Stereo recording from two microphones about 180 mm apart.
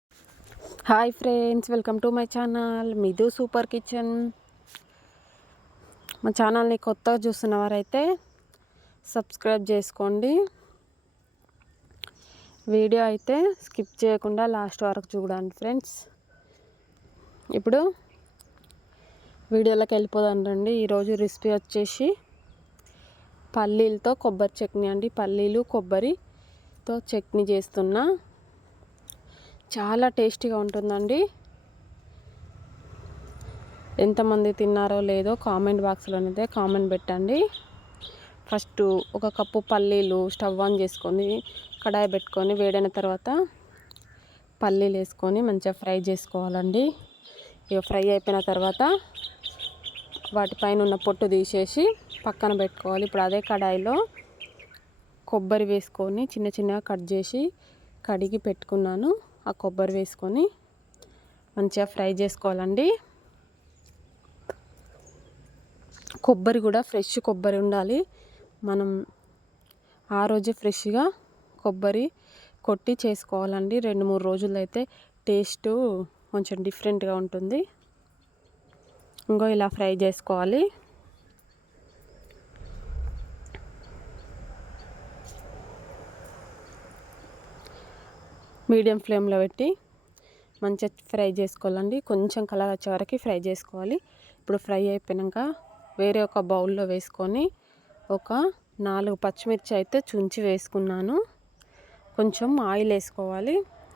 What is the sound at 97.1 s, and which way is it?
Speech, 15° left (ahead or behind).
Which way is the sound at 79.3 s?
10° left (ahead or behind).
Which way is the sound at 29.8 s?
20° left (ahead or behind).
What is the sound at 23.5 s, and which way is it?
Speech, 20° left (ahead or behind).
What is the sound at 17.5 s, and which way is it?
Speech, 15° left (ahead or behind).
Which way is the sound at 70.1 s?
15° left (ahead or behind).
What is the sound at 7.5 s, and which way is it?
Speech, 5° left (ahead or behind).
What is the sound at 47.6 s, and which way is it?
Speech, 10° left (ahead or behind).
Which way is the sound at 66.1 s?
20° left (ahead or behind).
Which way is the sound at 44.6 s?
20° left (ahead or behind).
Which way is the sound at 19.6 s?
30° left (ahead or behind).